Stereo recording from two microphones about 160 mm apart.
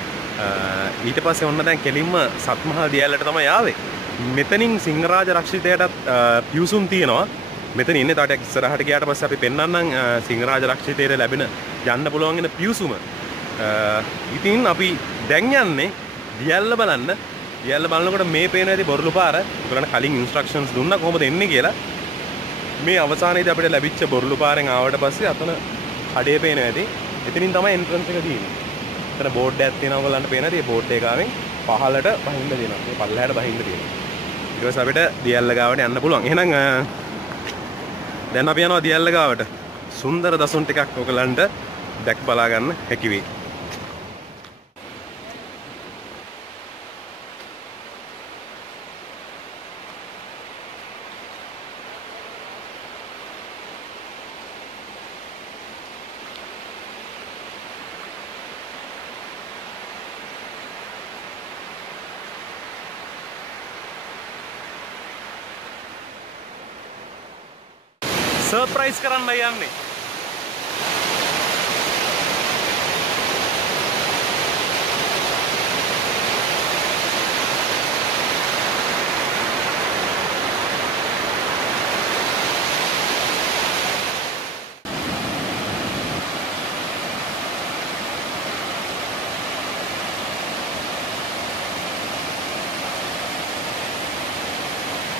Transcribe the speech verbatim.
ඊට පස්සේ ඔන්න දැන් කෙලින්ම සත්මහල් දියැලට තමයි ආවේ. මෙතනින් සිංහරාජ රක්ෂිතයටත් පියුසුම් තියෙනවා. මෙතන ඉන්නේ තාටයක් ඉස්සරහට ගියාට පස්සේ අපි පෙන්නන්නම් සිංහරාජ රක්ෂිතයට ලැබෙන යන්න පුළුවන් වෙන පියුසුම. ඉතින් අපි දැන් යන්නේ දියැල්ල බලන්න. දියැල්ල බලනකොට මේ පේන ඇති බොරළු පාර. ඒගොල්ලන් කලින් ඉන්ස්ට්‍රක්ෂන්ස් දුන්නා කොහොමද එන්නේ කියලා. මේ අවසානයේදී අපිට ලැබිච්ච බොරළු පාරෙන් ආවට පස්සේ අතන කඩේ පේන ඇති. එතනින් තමයි එන්ට්‍රන්ස් එක තියෙන්නේ. එතන බෝඩ් එකක් තියෙනවා ඔයගොල්ලන්ට පේන ඇති. ඒ බෝඩ් එක ගාවෙන් පහළට බහින්න දෙනවා. මේ පල්ලෙහාට බහින්න තියෙනවා. ඊට පස්සේ අපිට දියැල්ල ගාවට යන්න පුළුවන්. එහෙනම් දැන් අපි යනවා දියැල්ල ගාවට. සුන්දර දසුන් ටිකක් ඔයගලන්ට දැක් බලා ගන්න හැකි වෙයි. सरप्राइज करන්න යන්නේ.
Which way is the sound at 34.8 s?
10° right (ahead or behind).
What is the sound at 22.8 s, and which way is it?
Speech, 15° right (ahead or behind).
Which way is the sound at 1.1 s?
10° right (ahead or behind).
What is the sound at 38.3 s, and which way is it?
Speech, 5° right (ahead or behind).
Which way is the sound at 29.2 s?
20° right (ahead or behind).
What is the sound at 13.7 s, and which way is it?
Speech, 5° right (ahead or behind).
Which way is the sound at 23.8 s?
10° right (ahead or behind).